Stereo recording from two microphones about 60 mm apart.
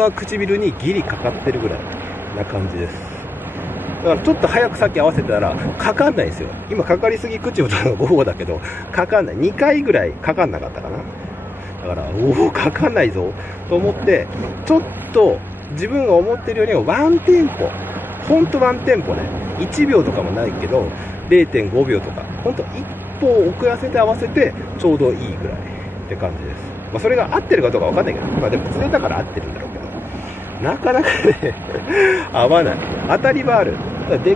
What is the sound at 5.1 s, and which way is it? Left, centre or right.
Speech, right.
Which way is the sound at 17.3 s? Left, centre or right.
Right.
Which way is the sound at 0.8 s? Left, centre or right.
Right.